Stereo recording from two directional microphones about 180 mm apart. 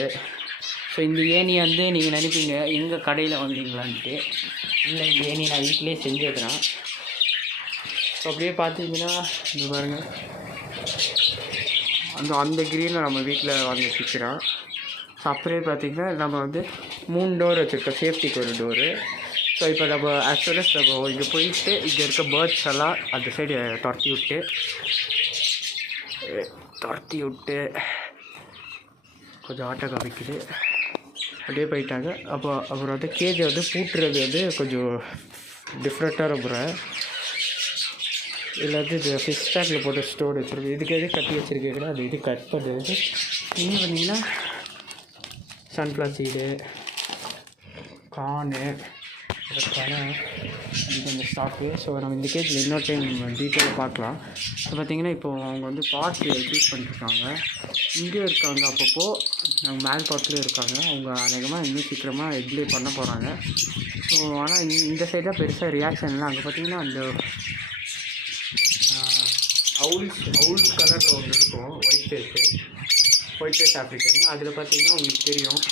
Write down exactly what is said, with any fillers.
So இந்த ஏணி வந்து நீங்கள் நினைப்பீங்க எங்கள் கடையில் வந்தீங்களான்ட்டு. இல்லை, ஏணி நான் வீட்டிலே செஞ்சுக்கிறேன். ஸோ அப்படியே பார்த்தீங்கன்னா இது பாருங்கள், அந்த அந்த கிரீனை நம்ம வீட்டில் வந்து வச்சுக்கிறோம். ஸோ அப்படியே பார்த்திங்கன்னா நம்ம வந்து மூணு டோர் வச்சுருக்கோம், சேஃப்டிக்கு ஒரு டோரு. ஸோ இப்போ நம்ம ஆக்சுவலாக நம்ம இங்கே போயிட்டு இங்கே இருக்க பேர்ட்ஸ் எல்லாம் அந்த சைடு துரத்தி விட்டு துரத்தி விட்டு கொஞ்சம் ஆட்டோ காமிக்குது, அப்படியே போயிட்டாங்க. அப்போ அப்புறம் வந்து கேஜை வந்து பூட்டுறது வந்து கொஞ்சம் டிஃப்ரெண்ட்டாக நம்புகிறேன். இதில் வந்து இந்த ஃபிஷ் டேங்கில் போட்டு ஸ்டோர் வச்சுருக்கு. இதுக்கு எது கட்டி வச்சுருக்கீங்கன்னா அது இது கட் பண்ணுறது. இன்னும் பண்ணிங்கன்னா சன்ஃப்ளவர் சீடு, கார்னு, அதுக்கான இது கொஞ்சம் ஸ்டாக்கு. ஸோ நம்ம இந்த கேஜில் இன்னொரு டைம் டீட்டெயிலாக பார்க்கலாம். ஸோ பார்த்திங்கன்னா இப்போது அவங்க வந்து பார்ட்ஸ் சூஸ் பண்ணியிருக்காங்க. இங்கேயும் இருக்காங்க, அப்பப்போ நாங்கள் மேல் பார்ட்லேயும் இருக்காங்க. அவங்க அநேகமாக இன்னும் சீக்கிரமாக எக்லே பண்ண போகிறாங்க. ஸோ ஆனால் இந்த சைடாக பெருசாக ரியாக்ஷன்லாம் அங்கே பார்த்திங்கன்னா அந்த அவுல்ஸ் அவுல் கலரில் ஒன்று இருக்கும், white phase white face African. அதில் பார்த்திங்கன்னா உங்களுக்கு தெரியும்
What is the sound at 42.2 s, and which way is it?
Speech, 35° right (ahead or behind).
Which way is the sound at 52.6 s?
10° left (ahead or behind).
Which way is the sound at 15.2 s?
10° right (ahead or behind).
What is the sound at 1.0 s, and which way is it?
Speech, 20° right (ahead or behind).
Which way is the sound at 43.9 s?
Centre (ahead or behind).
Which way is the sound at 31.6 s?
Centre (ahead or behind).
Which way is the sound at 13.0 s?
5° right (ahead or behind).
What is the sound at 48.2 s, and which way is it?
Speech, 5° right (ahead or behind).